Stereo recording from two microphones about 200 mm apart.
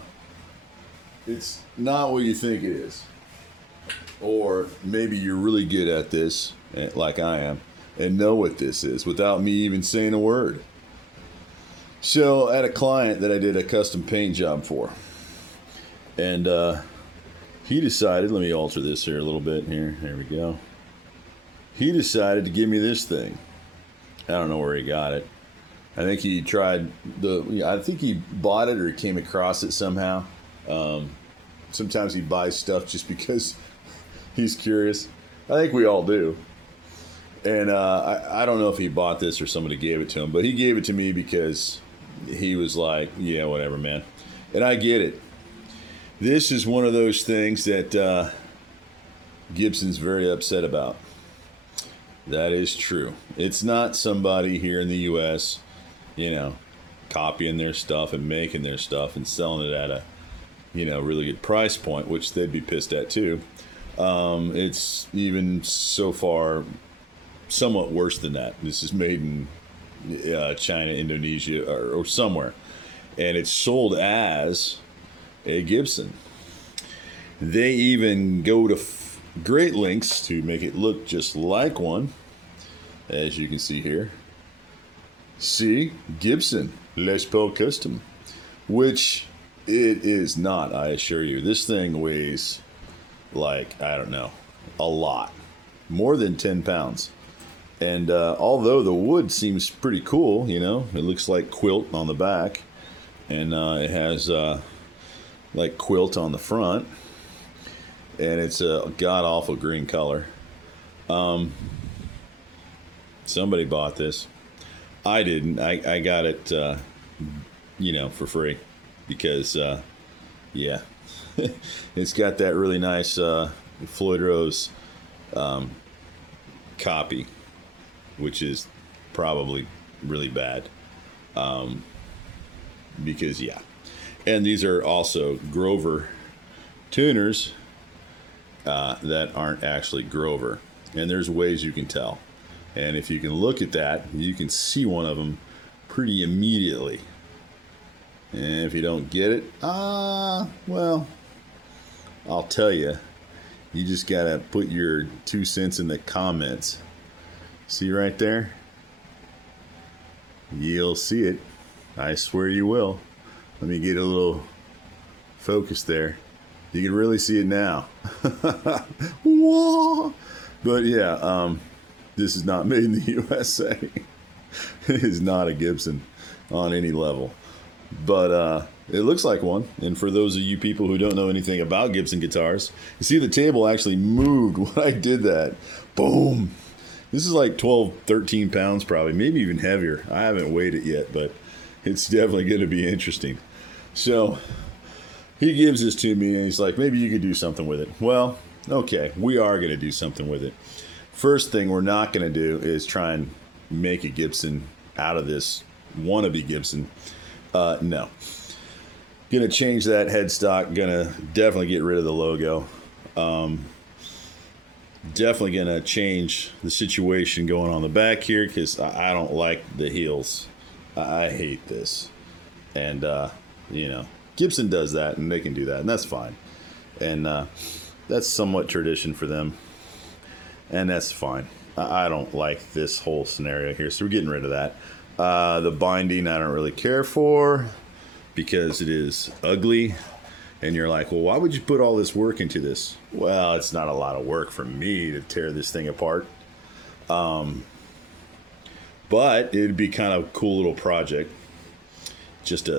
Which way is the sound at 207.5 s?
25° right (ahead or behind).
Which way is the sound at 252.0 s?
40° right (ahead or behind).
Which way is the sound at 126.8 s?
30° right (ahead or behind).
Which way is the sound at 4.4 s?
20° right (ahead or behind).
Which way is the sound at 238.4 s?
50° right (ahead or behind).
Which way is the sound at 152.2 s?
20° right (ahead or behind).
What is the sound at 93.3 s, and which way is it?
Speech, 20° right (ahead or behind).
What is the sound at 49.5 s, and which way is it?
Speech, 25° right (ahead or behind).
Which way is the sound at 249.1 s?
35° right (ahead or behind).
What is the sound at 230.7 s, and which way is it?
Speech, 15° right (ahead or behind).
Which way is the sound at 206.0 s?
30° right (ahead or behind).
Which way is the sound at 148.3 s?
20° right (ahead or behind).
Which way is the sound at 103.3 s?
25° right (ahead or behind).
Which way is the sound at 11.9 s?
20° right (ahead or behind).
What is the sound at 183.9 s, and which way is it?
Speech, 25° right (ahead or behind).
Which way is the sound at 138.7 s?
20° right (ahead or behind).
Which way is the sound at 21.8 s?
15° right (ahead or behind).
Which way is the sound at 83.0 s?
20° right (ahead or behind).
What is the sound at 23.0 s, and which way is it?
Speech, 15° right (ahead or behind).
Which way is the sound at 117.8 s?
30° right (ahead or behind).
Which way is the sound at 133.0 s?
30° right (ahead or behind).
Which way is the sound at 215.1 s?
35° right (ahead or behind).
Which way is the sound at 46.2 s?
35° right (ahead or behind).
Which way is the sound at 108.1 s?
20° right (ahead or behind).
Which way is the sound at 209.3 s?
30° right (ahead or behind).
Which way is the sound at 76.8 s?
40° right (ahead or behind).